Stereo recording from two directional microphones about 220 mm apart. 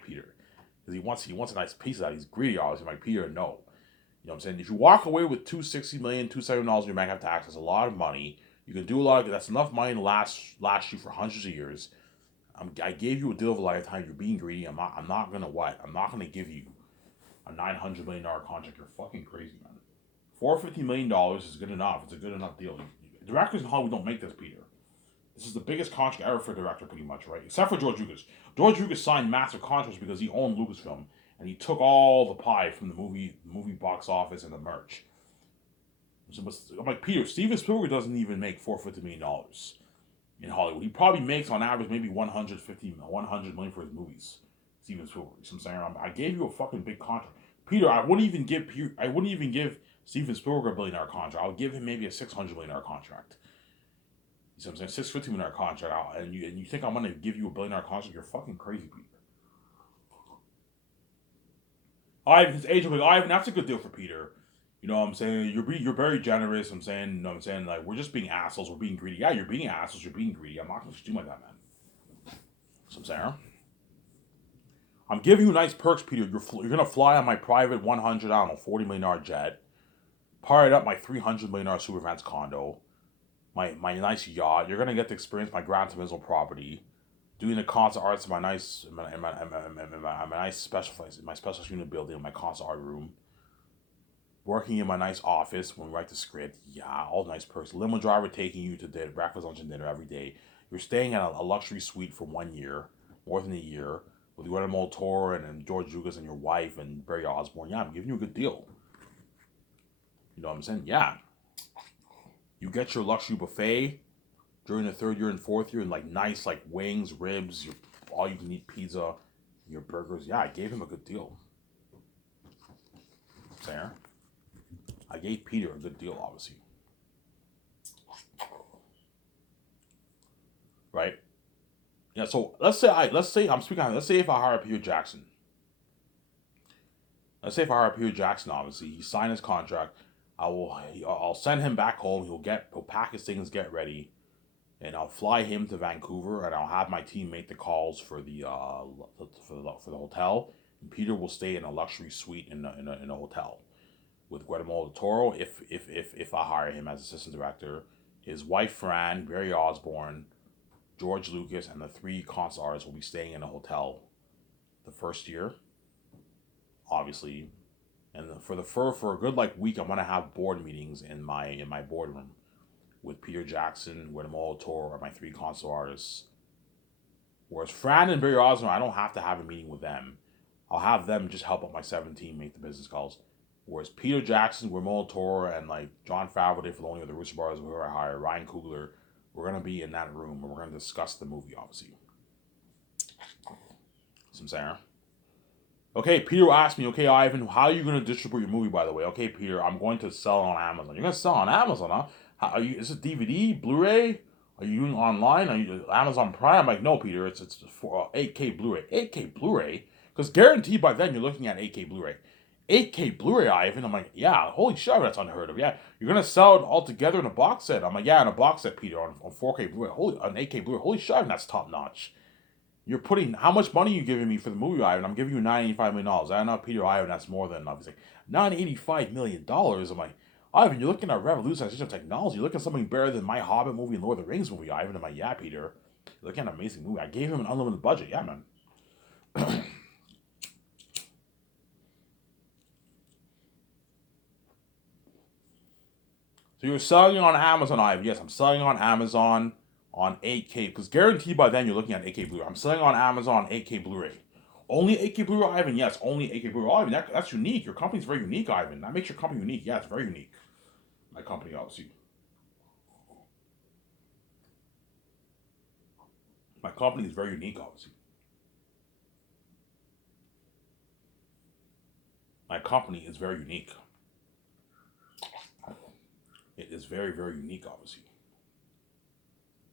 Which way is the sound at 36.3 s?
30° left (ahead or behind).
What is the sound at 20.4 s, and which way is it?
Speech, 30° left (ahead or behind).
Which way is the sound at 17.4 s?
30° left (ahead or behind).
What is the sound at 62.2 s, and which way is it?
Speech, 30° left (ahead or behind).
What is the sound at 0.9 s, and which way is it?
Speech, 20° left (ahead or behind).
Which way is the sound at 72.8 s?
25° left (ahead or behind).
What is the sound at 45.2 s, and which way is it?
Speech, 35° left (ahead or behind).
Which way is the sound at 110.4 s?
20° left (ahead or behind).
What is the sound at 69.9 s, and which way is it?
Speech, 30° left (ahead or behind).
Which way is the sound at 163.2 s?
20° left (ahead or behind).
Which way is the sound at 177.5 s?
20° left (ahead or behind).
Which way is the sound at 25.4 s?
30° left (ahead or behind).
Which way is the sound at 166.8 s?
20° left (ahead or behind).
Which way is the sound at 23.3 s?
30° left (ahead or behind).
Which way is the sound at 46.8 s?
30° left (ahead or behind).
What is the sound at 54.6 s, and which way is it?
Speech, 25° left (ahead or behind).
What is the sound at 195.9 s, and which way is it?
Speech, 20° left (ahead or behind).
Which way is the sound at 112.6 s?
25° left (ahead or behind).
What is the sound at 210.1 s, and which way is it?
Speech, 20° left (ahead or behind).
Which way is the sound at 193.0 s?
25° left (ahead or behind).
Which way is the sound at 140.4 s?
20° left (ahead or behind).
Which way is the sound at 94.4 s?
20° left (ahead or behind).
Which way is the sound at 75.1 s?
20° left (ahead or behind).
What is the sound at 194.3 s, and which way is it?
Speech, 20° left (ahead or behind).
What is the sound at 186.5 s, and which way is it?
Speech, 20° left (ahead or behind).